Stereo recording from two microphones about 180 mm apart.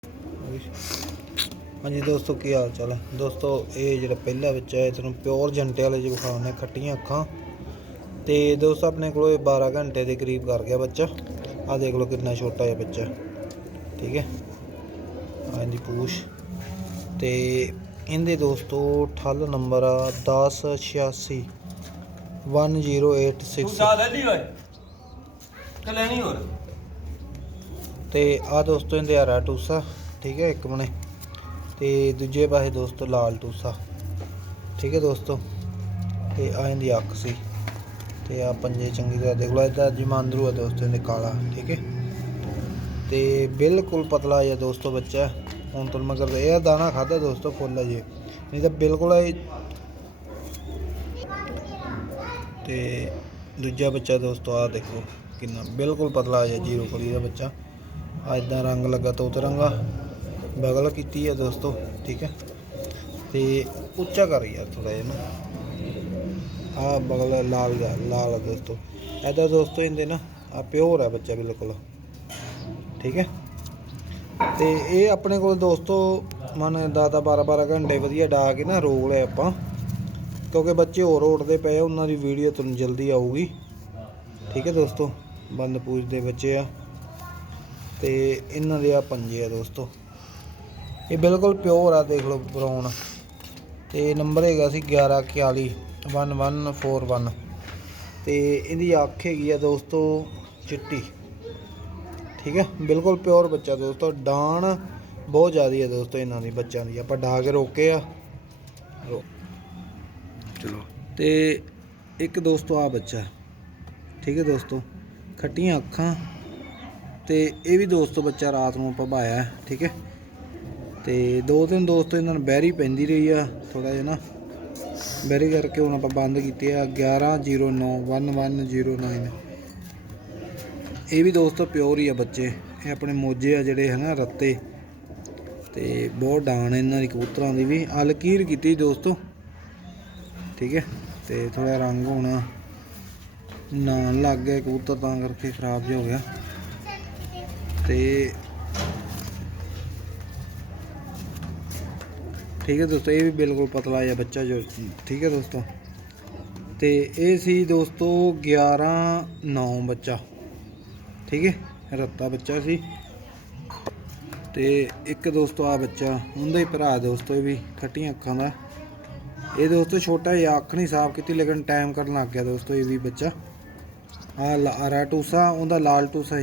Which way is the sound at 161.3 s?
55° right (ahead or behind).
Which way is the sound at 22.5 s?
35° right (ahead or behind).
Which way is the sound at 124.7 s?
20° left (ahead or behind).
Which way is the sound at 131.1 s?
60° right (ahead or behind).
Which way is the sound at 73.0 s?
40° right (ahead or behind).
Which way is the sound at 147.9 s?
60° right (ahead or behind).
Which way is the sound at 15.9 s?
40° right (ahead or behind).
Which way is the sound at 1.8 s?
45° right (ahead or behind).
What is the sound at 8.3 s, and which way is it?
A man's voice, 40° right (ahead or behind).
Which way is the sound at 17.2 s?
35° right (ahead or behind).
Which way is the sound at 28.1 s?
35° right (ahead or behind).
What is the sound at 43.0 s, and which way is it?
A man's voice, 40° right (ahead or behind).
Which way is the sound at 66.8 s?
40° right (ahead or behind).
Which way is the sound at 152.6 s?
60° right (ahead or behind).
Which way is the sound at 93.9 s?
35° right (ahead or behind).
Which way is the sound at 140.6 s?
60° right (ahead or behind).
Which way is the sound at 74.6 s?
35° right (ahead or behind).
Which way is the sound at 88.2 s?
35° right (ahead or behind).